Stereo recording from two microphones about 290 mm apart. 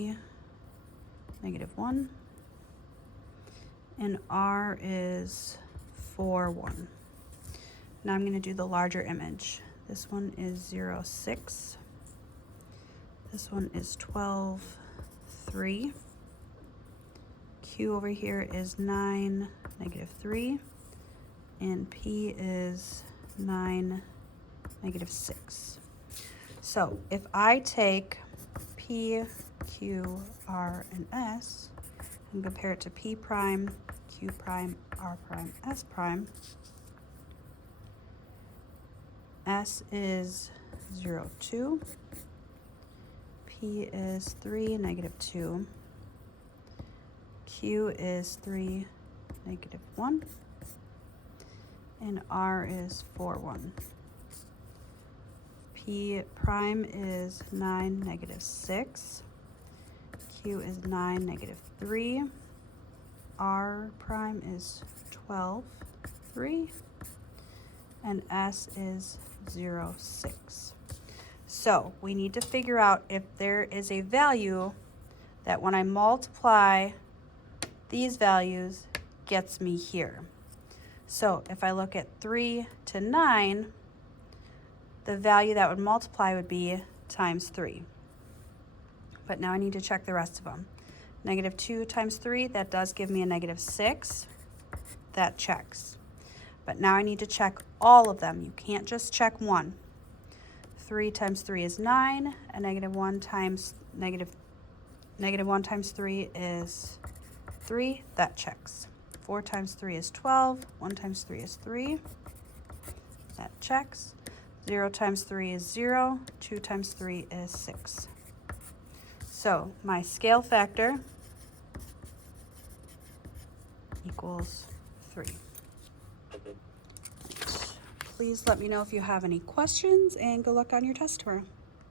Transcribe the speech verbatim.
negative one, and R is four, one. Now I'm going to do the larger image. This one is zero, six. This one is twelve, three. Q over here is nine, negative three. And P is nine, negative six. So if I take P, Q, R, and S and compare it to P prime, Q prime, R prime, S prime, S is zero, two, P is three, negative two, Q is three, negative one, and R is four, one. P prime is nine, negative six, Q is nine, negative three, R prime is twelve, three, and S is zero, six. So we need to figure out if there is a value that when I multiply these values gets me here. So if I look at three to nine, the value that would multiply would be times three. But now I need to check the rest of them. Negative two times three, that does give me a negative six. That checks. But now I need to check all of them. You can't just check one. three times three is nine, and negative one times negative, negative one times three is three. That checks. four times three is twelve. one times three is three. That checks. zero times three is zero. two times three is six. So my scale factor equals three. Please let me know if you have any questions, and good luck on your test tomorrow.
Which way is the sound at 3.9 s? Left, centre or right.
Centre.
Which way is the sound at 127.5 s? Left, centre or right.
Centre.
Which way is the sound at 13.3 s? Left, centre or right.
Centre.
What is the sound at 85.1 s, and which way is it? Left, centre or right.
Speech, centre.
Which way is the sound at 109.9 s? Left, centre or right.
Centre.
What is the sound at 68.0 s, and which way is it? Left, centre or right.
Speech, centre.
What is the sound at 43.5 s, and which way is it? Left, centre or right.
Speech, centre.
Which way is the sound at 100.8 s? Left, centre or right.
Centre.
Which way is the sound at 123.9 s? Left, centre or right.
Centre.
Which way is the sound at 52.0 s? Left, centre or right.
Centre.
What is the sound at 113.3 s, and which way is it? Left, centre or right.
Speech, centre.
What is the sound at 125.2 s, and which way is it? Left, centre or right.
Speech, centre.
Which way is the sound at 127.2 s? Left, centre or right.
Centre.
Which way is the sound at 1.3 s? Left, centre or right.
Centre.